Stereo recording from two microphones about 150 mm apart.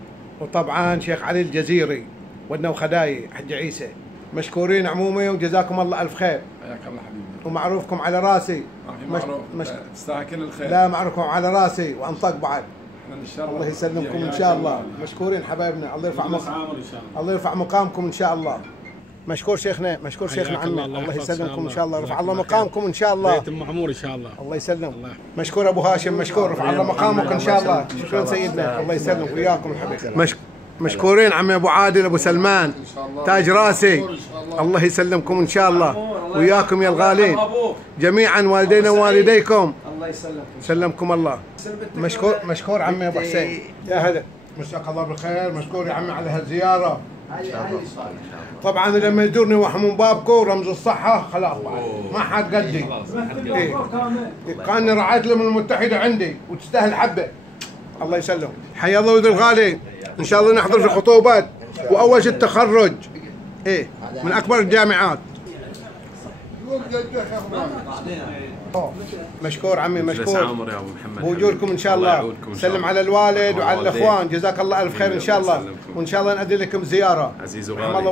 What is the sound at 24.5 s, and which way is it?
Speech, 15° left (ahead or behind).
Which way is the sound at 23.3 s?
5° right (ahead or behind).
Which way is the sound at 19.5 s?
15° left (ahead or behind).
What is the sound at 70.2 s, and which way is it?
Speech, 10° right (ahead or behind).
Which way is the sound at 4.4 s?
10° left (ahead or behind).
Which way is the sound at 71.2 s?
5° left (ahead or behind).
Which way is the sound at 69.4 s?
10° left (ahead or behind).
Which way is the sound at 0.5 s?
10° right (ahead or behind).